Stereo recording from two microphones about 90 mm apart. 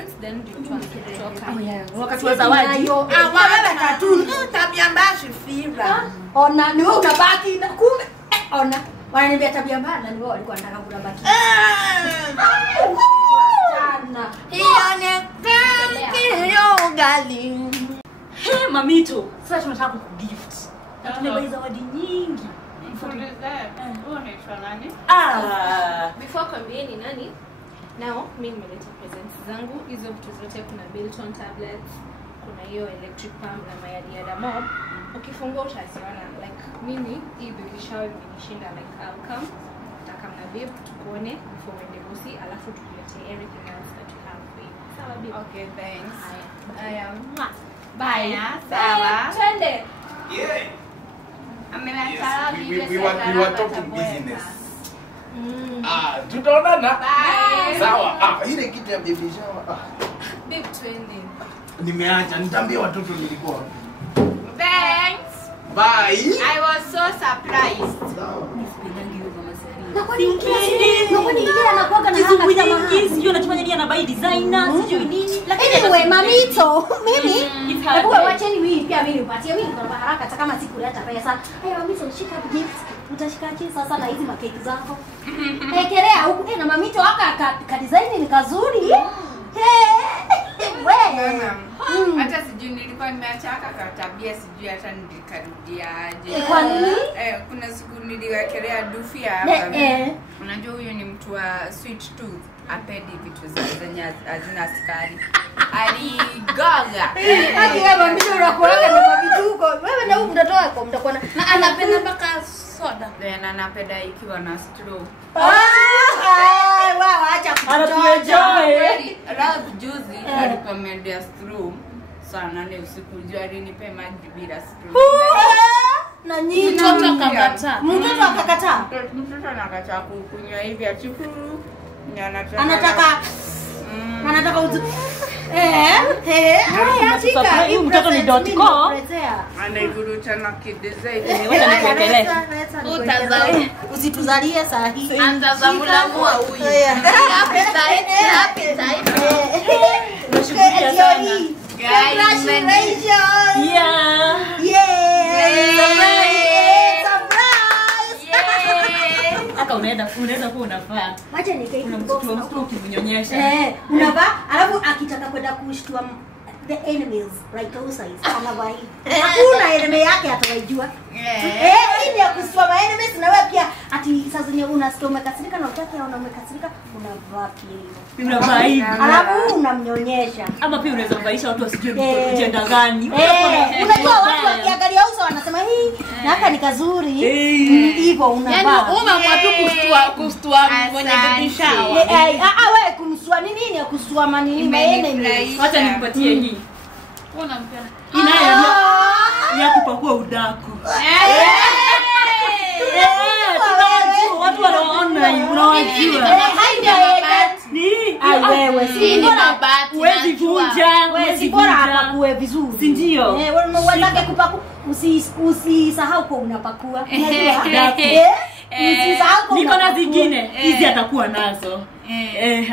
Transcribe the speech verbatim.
Then do chocolate. Oh yeah. Wakati wa zawadi. Ah, wala cartoon. Tabia mbaya shifira. Ona ni wewe unabaki na kumbe. Ona. Wananiambia tabia mbaya na ni wewe walikuwa wanataka kula baki. Sana. Hiyo ni hiyo gali. Hey mamito, sasa tunataka kugift. Na tumebaiza zawadi nyingi. For that. Oh, unaitwa nani? Ah, before kwambieni nani? Now, mimi nimeleta presents zangu. Hizo vitu zote kuna Bilton tablets, kuna hiyo electric pump na mayadi ya mob. Ukifungua utaziona like mimi hii baby shower imenishinda like I'll come. Tutakam na babe tukuone before we negotiate alafu tukulete everything else that we have for you. Sawa babe? Okay, thanks. I am. Bye. Sawa. Twende. Yeah. Yes, we, we, we, were, we were talking business. Mm. Ah, tutaonana. Bye. Sawa. Ah, ile kitu ya baby shower. Ah. Babe twende. Nimeacha, nitaambia watoto nilikuwa. Thanks. Bye. I was so surprised. Sawa. Na kwa nini? Na kwa nini anakuaga na hapa kama hizi? Sio nachofanya nini anabai designer, sijui nini. Lakini wewe mamito, mimi hebu wacheni mimi pia mimi nipatie mimi kwa haraka hata kama sikuleta pesa. Haya mamito shika gift. Utashikaje sasa na hizi makeki zako? Ekelea huko na mamito haka ka design ni kazuri. Eh. Wewe. Hata sijui nilikuwa nimeacha haka tabia sijui hata nilikarudia aje. Kwa nini? Eh, kuna siku niliwekelea dufi hapa. Eh. Unajua huyo ni mtu wa sweet tooth. Apedi vitu zenye hazina sukari. Aligaga. Hadi wewe mbona unakuaga na vituko? Wewe na huko mtoto wako mtakuwa na anapenda mpaka soda. Then anapenda ikiwa na straw. Ah! Wow, acha kujoy. Alafu juzi alikuwa ameendea straw. Sana leo sikujua alinipe maji bila straw. Na nyinyi mtoto akakataa. Mtoto akakataa. Mtoto anakataa kunywa hivi achukuru. Anataka mm. Anataka uzu eh eh haya shika hii mtoto ni dot com anaigurucha na kidesign wewe nikuekelea utazao usituzalie saa hii anza mlamua huyu happy time happy time nashukuru sana congratulations yeah yeah aka unaenda unaweza kuwa unafaa acha nikae box na ukimnyonyesha eh unavaa alafu akitaka kwenda kushtua the enemies like outside anavaa hii hakuna enemy yake atajua eh hii ya kushtua ma enemies na wewe pia ati sasa zenye unasikia umekasirika na utaki au umekasirika unavaa pia unavaa hivi alafu unamnyonyesha ama pia unaweza kuvaisha watu wasijue agenda gani unajua watu wakiangalia uso wanasema hii na haka ni kazuri hivyo unavaa yani umeamua tu kustua kustua mwenye baby shower eh ah wewe kumstua nini nini kustua manini maene acha nikupatie hii unampea inayo ni kupakua udaku eh watu wanaona unajua ni wewe si mabati wewe vunja wewe si bora apakue vizuri si ndio eh wewe unataka kupakua usi usisahau kwa unapakua unajua eh usisahau niko na zingine hizi atakuwa nazo eh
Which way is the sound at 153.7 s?
15° left (ahead or behind).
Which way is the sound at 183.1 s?
15° right (ahead or behind).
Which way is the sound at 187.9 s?
10° right (ahead or behind).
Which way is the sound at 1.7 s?
25° right (ahead or behind).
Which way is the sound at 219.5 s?
10° left (ahead or behind).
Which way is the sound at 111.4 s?
5° right (ahead or behind).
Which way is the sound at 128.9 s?
10° left (ahead or behind).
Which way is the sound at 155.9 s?
10° left (ahead or behind).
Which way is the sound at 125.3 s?
15° right (ahead or behind).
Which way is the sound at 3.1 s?
Centre (ahead or behind).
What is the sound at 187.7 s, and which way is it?
Speech, 5° left (ahead or behind).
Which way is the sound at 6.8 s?
10° left (ahead or behind).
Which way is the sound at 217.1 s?
Centre (ahead or behind).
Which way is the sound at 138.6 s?
10° left (ahead or behind).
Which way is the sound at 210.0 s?
5° left (ahead or behind).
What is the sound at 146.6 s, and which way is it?
A woman's voice, centre (ahead or behind).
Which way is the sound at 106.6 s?
Centre (ahead or behind).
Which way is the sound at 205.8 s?
5° right (ahead or behind).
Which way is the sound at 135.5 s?
15° right (ahead or behind).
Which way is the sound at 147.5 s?
10° right (ahead or behind).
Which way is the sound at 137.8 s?
Centre (ahead or behind).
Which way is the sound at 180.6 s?
5° left (ahead or behind).